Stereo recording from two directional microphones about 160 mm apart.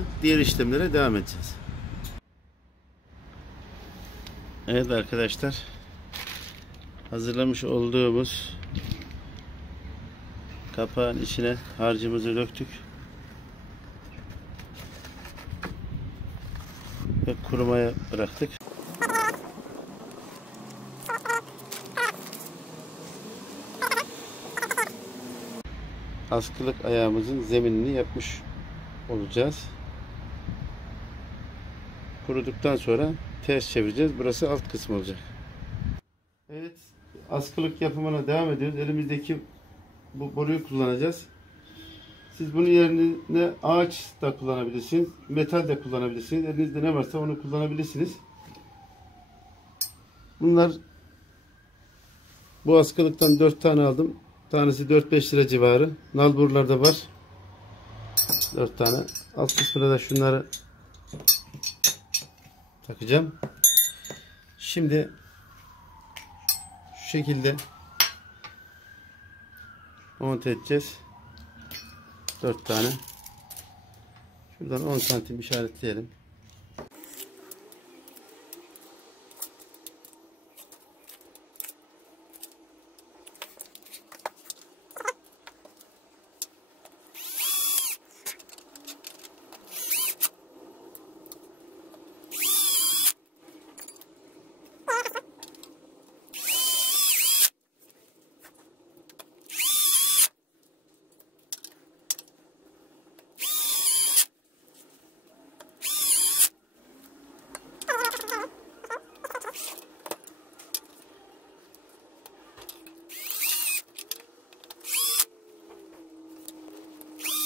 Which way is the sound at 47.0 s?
Centre (ahead or behind).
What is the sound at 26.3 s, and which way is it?
Speech, 5° left (ahead or behind).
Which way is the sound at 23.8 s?
Centre (ahead or behind).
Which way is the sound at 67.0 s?
40° left (ahead or behind).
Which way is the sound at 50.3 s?
25° left (ahead or behind).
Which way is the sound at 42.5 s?
Centre (ahead or behind).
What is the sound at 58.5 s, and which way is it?
Speech, 35° left (ahead or behind).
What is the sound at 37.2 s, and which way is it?
Speech, 5° left (ahead or behind).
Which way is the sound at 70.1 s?
10° right (ahead or behind).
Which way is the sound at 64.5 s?
40° left (ahead or behind).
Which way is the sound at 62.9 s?
40° left (ahead or behind).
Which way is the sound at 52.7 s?
30° left (ahead or behind).